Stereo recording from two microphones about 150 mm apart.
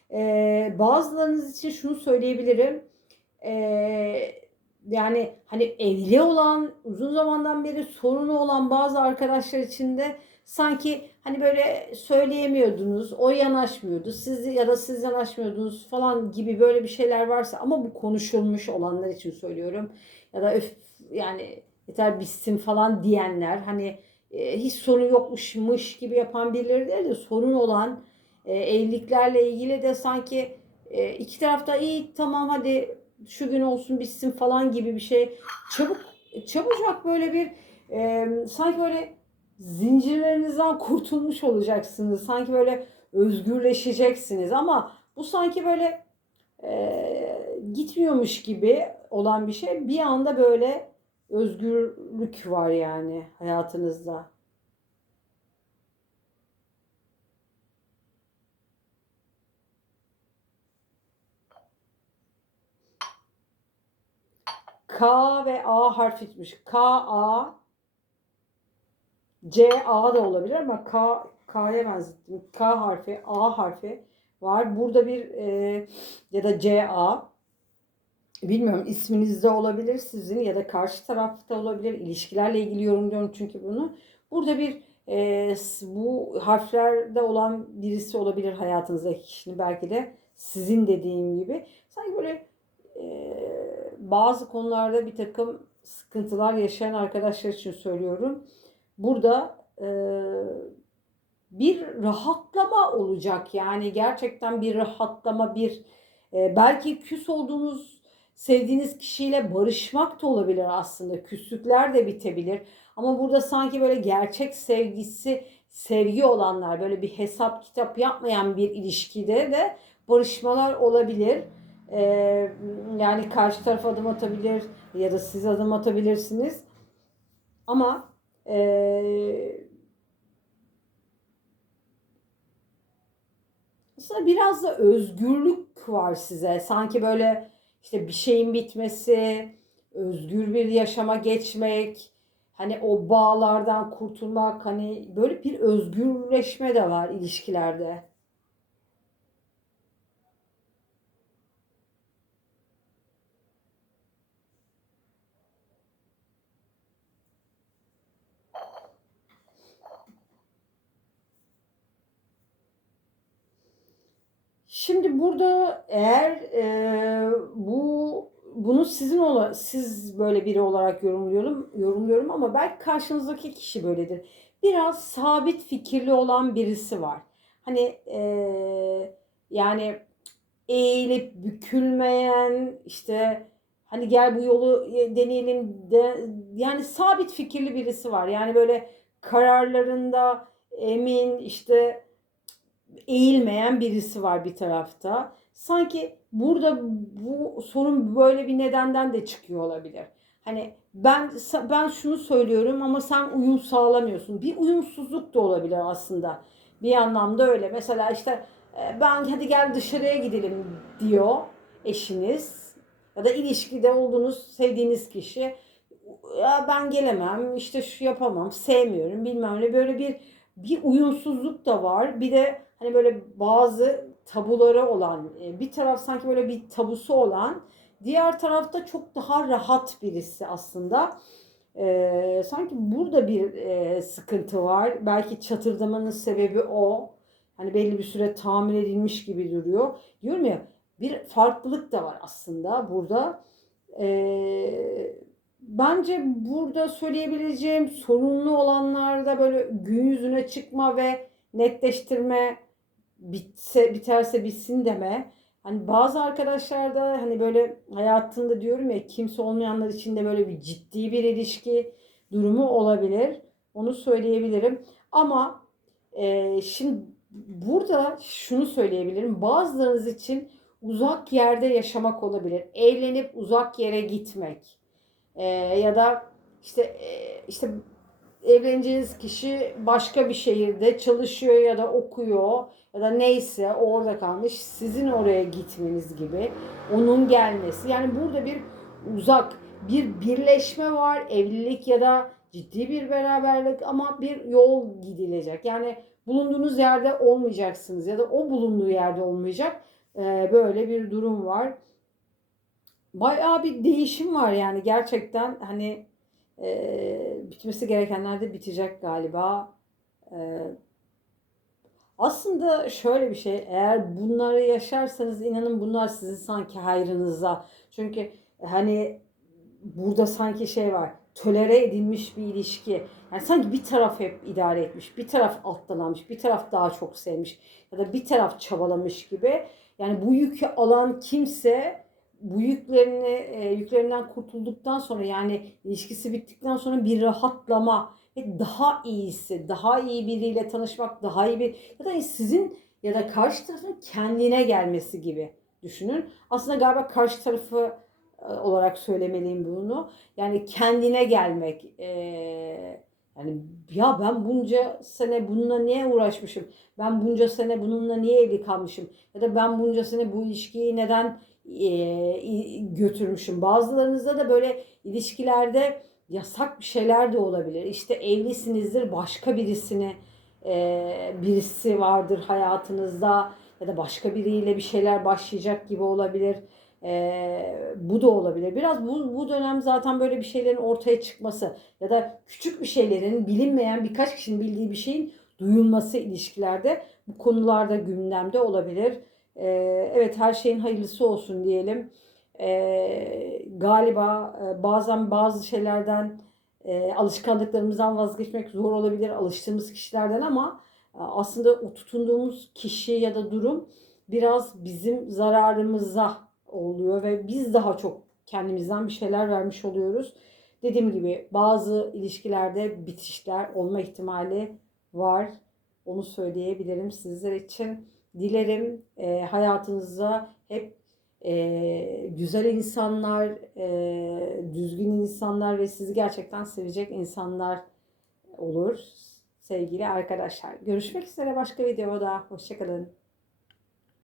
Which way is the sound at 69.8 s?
45° left (ahead or behind).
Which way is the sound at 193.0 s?
50° left (ahead or behind).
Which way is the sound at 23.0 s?
50° left (ahead or behind).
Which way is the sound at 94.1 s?
50° left (ahead or behind).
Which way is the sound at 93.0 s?
55° left (ahead or behind).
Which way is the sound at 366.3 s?
45° left (ahead or behind).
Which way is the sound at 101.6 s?
40° left (ahead or behind).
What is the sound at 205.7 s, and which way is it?
Speech, 45° left (ahead or behind).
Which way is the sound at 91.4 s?
50° left (ahead or behind).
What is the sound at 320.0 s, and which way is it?
A woman's voice, 50° left (ahead or behind).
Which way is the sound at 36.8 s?
50° left (ahead or behind).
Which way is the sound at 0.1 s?
50° left (ahead or behind).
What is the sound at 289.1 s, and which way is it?
A woman's voice, 50° left (ahead or behind).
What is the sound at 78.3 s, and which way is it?
A woman's voice, 60° left (ahead or behind).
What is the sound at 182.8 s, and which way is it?
Speech, 50° left (ahead or behind).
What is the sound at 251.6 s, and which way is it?
Speech, 45° left (ahead or behind).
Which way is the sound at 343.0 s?
60° left (ahead or behind).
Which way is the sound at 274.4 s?
40° left (ahead or behind).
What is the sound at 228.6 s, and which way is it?
A woman's voice, 50° left (ahead or behind).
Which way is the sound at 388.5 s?
45° left (ahead or behind).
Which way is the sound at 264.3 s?
40° left (ahead or behind).